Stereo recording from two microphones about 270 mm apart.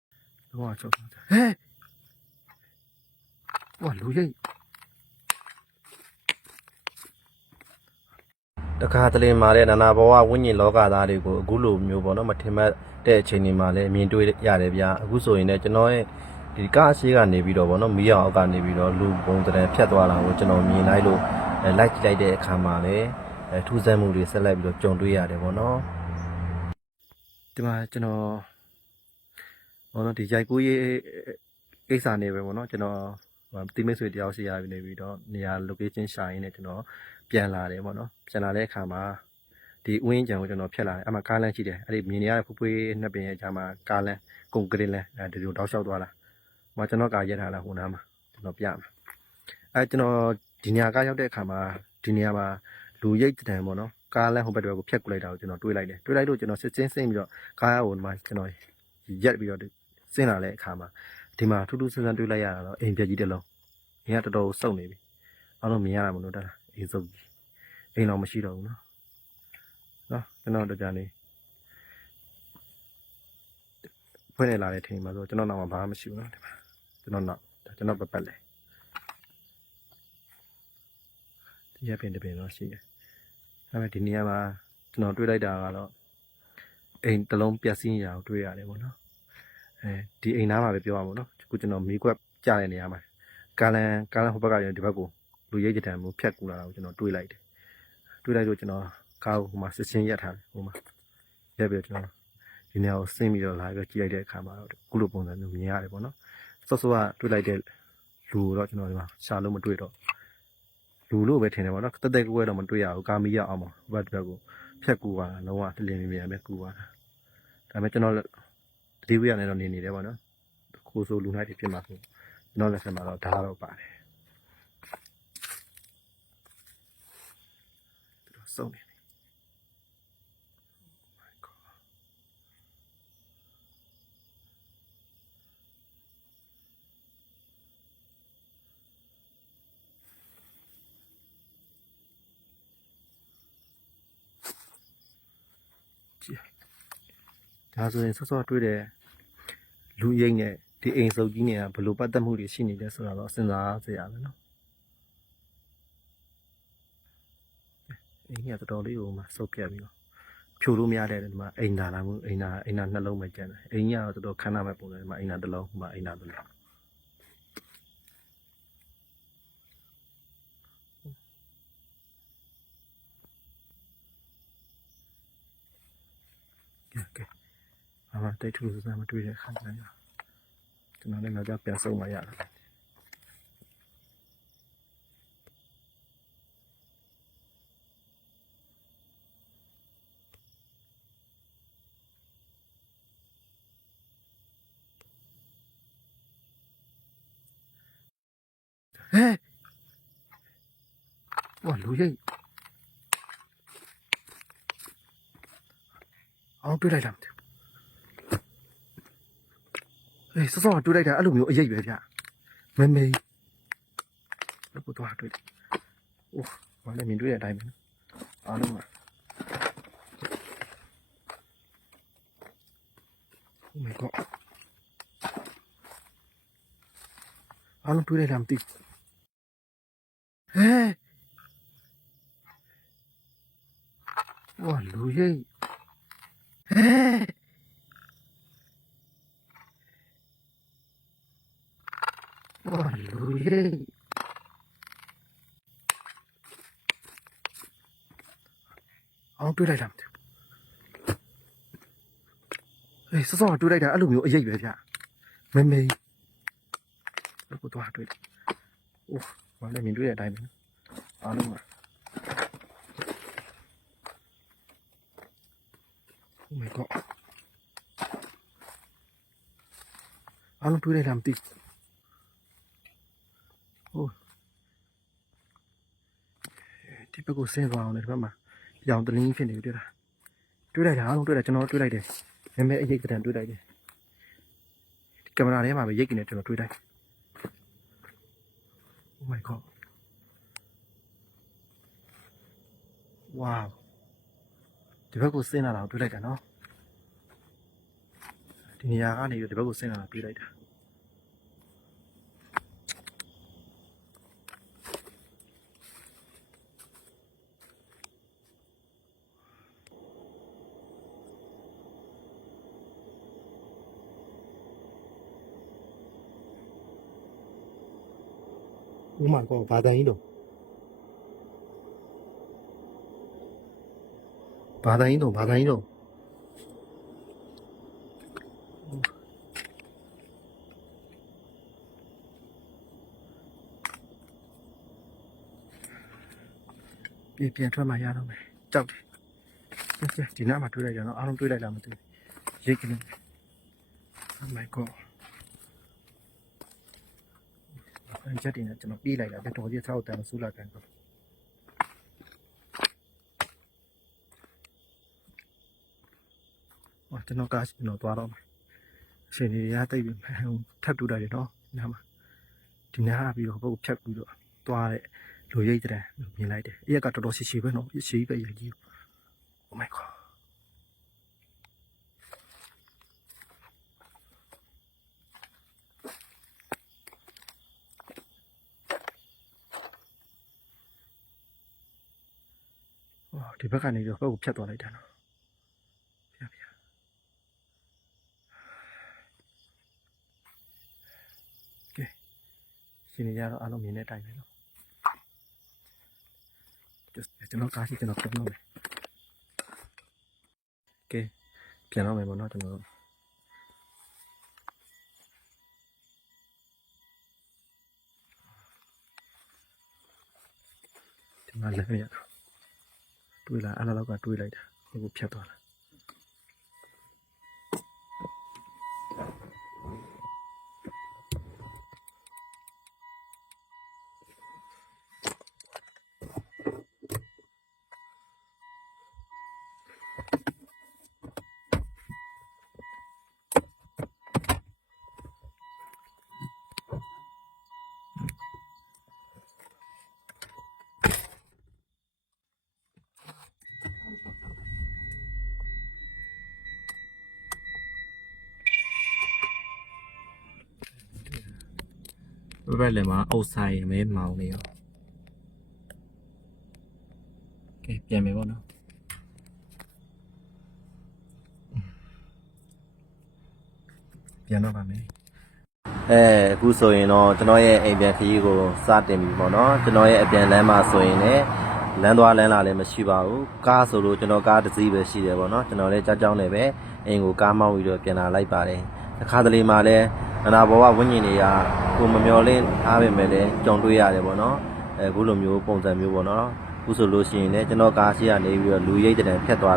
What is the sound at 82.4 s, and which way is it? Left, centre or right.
Speech, centre.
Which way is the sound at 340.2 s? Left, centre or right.
Centre.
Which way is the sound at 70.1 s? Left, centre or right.
Centre.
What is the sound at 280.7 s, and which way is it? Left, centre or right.
Speech, centre.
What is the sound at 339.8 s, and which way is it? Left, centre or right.
Crumpling, centre.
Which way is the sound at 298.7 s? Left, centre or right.
Centre.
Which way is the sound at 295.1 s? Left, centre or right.
Centre.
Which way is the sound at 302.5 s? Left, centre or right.
Centre.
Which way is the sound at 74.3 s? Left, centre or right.
Centre.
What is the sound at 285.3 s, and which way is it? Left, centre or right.
Speech, centre.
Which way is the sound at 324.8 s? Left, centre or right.
Centre.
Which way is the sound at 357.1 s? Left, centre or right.
Centre.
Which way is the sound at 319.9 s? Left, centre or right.
Right.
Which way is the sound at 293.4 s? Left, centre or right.
Centre.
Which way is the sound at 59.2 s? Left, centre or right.
Centre.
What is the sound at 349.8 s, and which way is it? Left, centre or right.
Speech, centre.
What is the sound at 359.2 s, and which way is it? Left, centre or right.
Speech, centre.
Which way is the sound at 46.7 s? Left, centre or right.
Centre.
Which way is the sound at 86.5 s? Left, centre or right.
Centre.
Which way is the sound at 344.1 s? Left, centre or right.
Centre.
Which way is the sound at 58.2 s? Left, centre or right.
Centre.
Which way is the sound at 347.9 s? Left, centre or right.
Centre.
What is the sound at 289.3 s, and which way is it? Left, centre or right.
Speech, centre.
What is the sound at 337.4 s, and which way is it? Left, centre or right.
Speech, centre.